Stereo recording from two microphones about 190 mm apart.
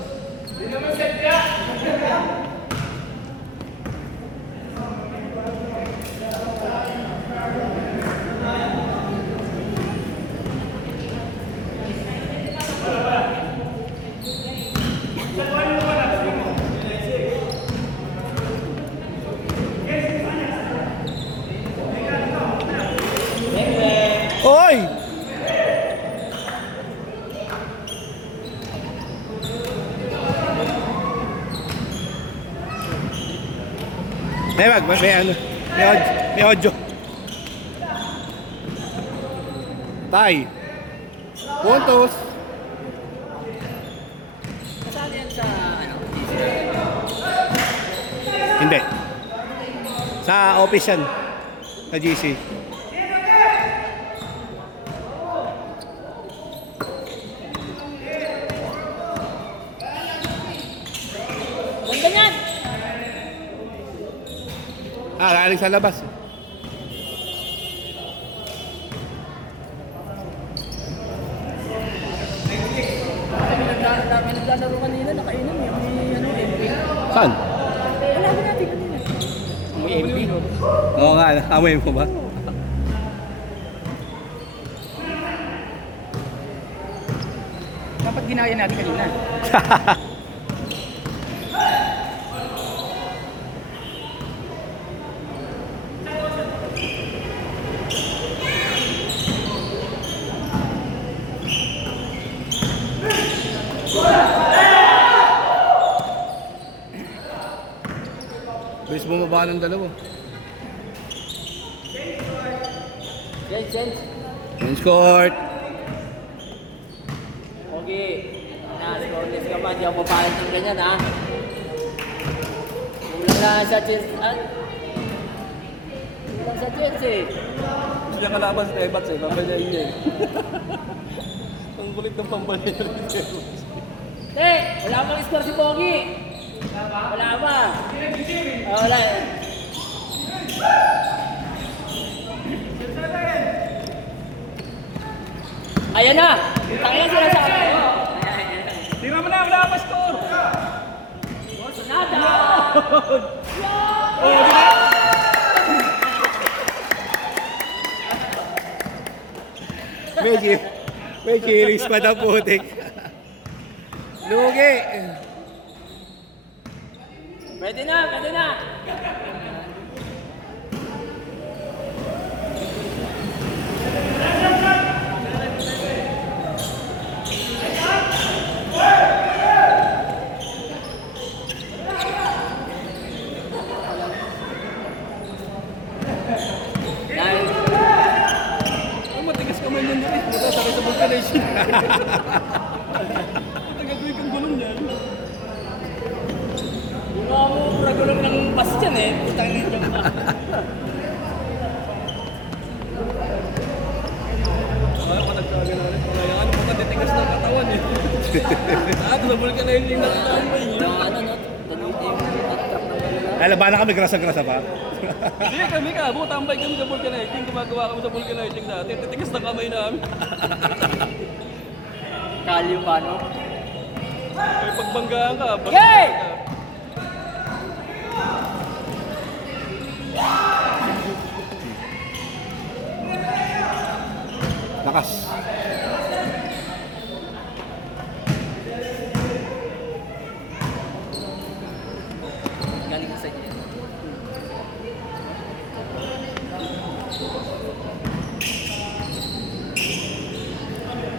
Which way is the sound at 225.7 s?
20° left (ahead or behind).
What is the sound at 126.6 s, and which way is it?
Speech, 30° left (ahead or behind).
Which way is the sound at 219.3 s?
5° right (ahead or behind).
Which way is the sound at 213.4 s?
45° right (ahead or behind).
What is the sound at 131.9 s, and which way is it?
Speech, 20° left (ahead or behind).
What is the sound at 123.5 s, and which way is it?
Speech, 25° left (ahead or behind).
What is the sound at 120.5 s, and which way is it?
Speech, 25° left (ahead or behind).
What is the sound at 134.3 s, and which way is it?
Speech, 30° left (ahead or behind).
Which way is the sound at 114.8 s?
55° right (ahead or behind).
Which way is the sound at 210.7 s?
30° left (ahead or behind).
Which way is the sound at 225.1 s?
5° left (ahead or behind).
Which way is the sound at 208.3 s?
55° left (ahead or behind).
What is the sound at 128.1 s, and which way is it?
Speech, 20° left (ahead or behind).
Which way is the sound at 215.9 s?
5° left (ahead or behind).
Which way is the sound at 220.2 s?
50° right (ahead or behind).